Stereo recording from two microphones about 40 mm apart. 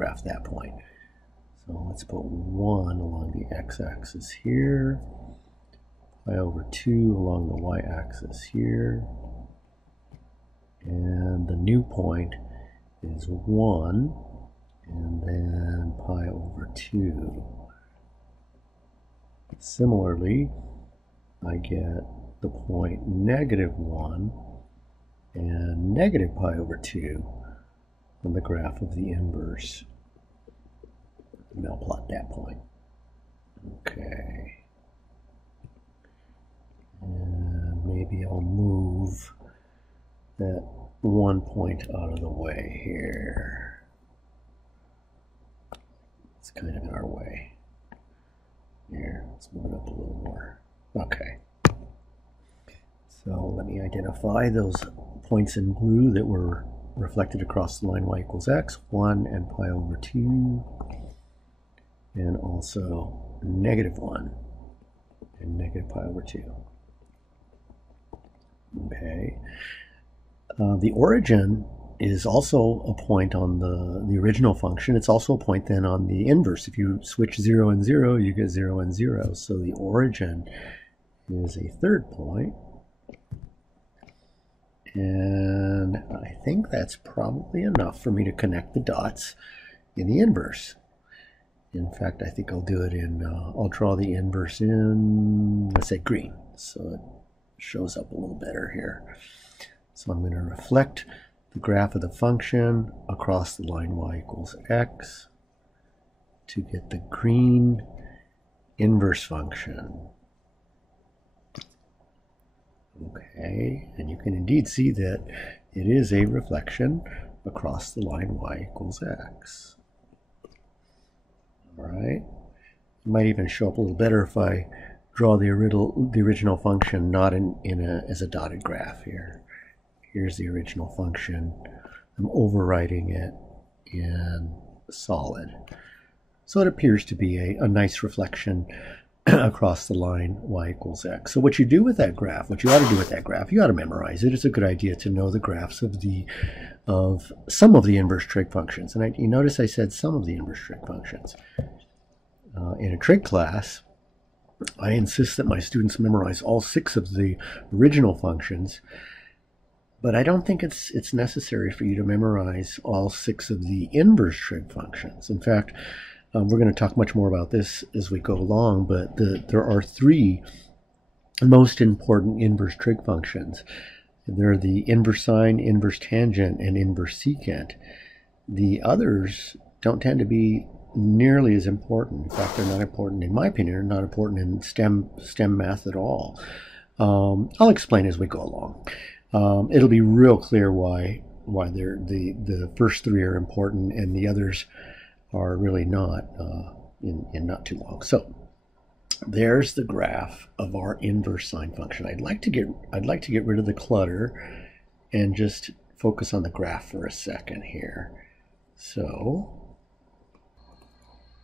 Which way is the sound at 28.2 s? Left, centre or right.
Centre.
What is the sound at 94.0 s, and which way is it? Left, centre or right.
Speech, centre.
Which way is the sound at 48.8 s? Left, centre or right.
Centre.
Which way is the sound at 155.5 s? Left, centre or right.
Right.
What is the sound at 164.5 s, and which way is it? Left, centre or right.
Speech, centre.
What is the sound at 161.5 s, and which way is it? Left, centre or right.
Speech, centre.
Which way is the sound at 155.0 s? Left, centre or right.
Centre.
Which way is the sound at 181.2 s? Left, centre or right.
Centre.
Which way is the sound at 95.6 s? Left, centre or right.
Centre.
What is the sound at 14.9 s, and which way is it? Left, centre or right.
Speech, centre.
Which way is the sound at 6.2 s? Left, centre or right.
Centre.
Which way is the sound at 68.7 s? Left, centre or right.
Centre.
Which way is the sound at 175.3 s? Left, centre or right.
Centre.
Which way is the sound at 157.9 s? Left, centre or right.
Right.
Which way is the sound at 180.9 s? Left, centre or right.
Right.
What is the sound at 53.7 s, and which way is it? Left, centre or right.
Speech, centre.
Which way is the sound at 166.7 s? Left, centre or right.
Right.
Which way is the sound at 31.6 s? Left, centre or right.
Centre.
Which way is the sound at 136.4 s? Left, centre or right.
Centre.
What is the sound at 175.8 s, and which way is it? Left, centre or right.
Speech, right.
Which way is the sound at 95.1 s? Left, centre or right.
Centre.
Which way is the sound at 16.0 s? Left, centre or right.
Centre.